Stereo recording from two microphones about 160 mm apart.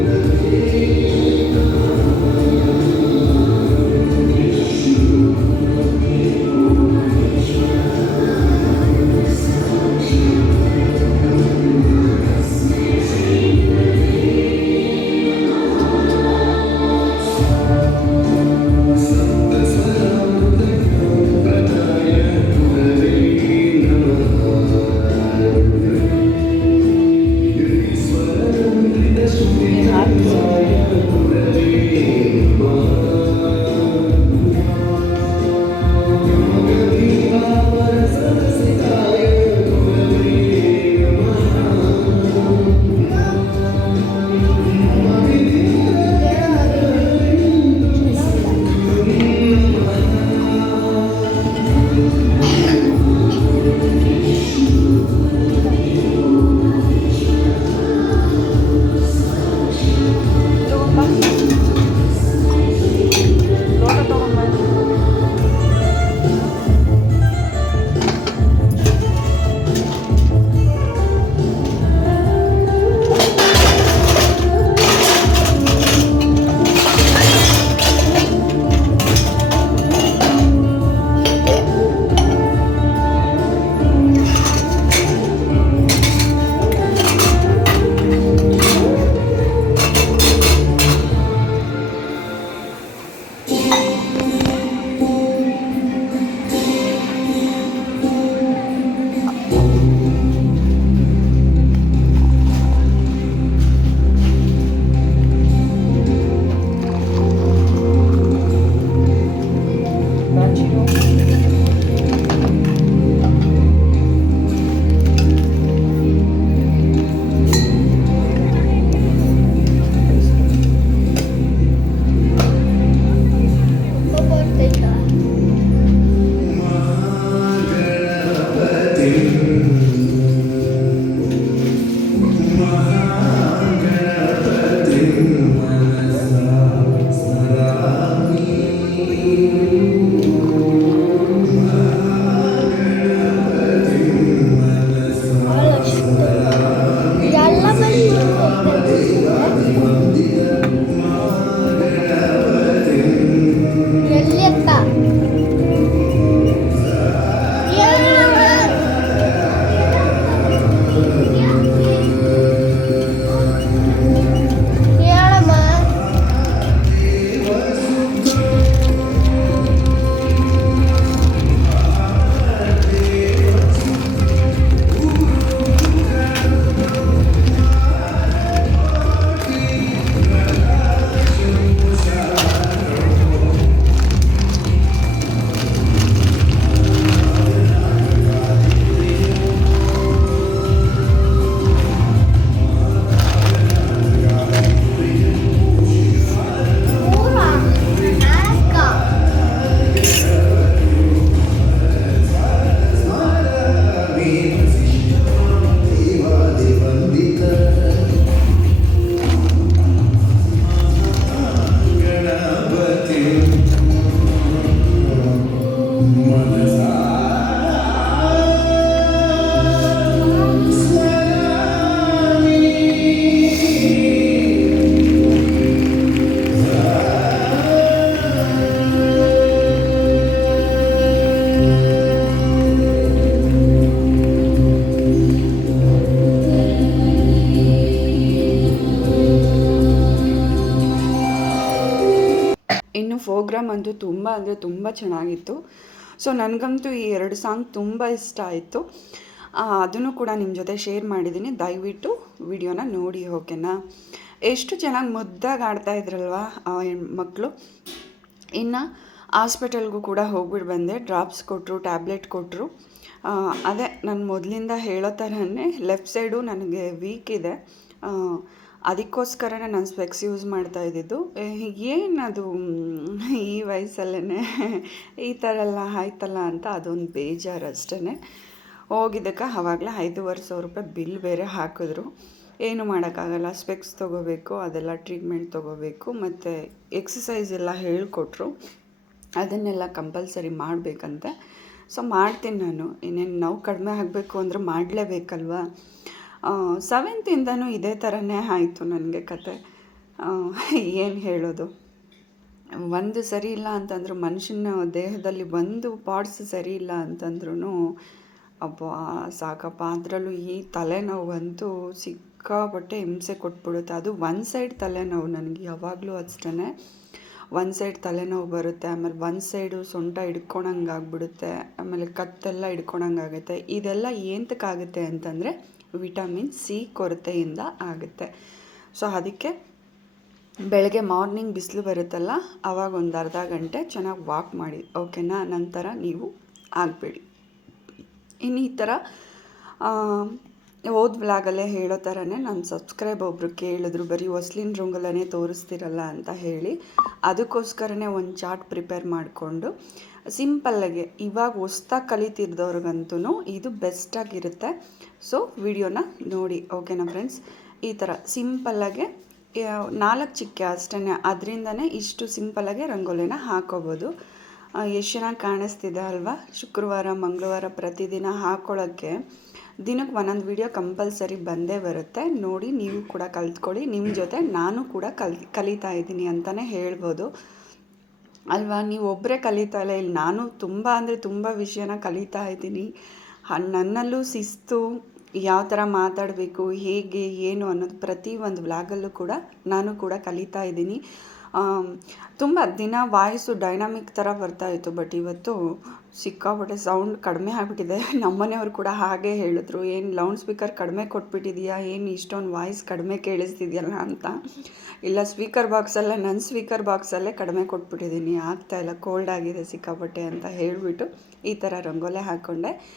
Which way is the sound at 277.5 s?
50° left (ahead or behind).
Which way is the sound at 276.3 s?
10° right (ahead or behind).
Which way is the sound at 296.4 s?
5° right (ahead or behind).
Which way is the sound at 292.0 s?
10° right (ahead or behind).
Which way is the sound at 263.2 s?
Centre (ahead or behind).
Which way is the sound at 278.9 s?
5° right (ahead or behind).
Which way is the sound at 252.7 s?
10° right (ahead or behind).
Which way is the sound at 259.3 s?
5° right (ahead or behind).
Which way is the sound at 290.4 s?
10° right (ahead or behind).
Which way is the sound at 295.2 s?
25° right (ahead or behind).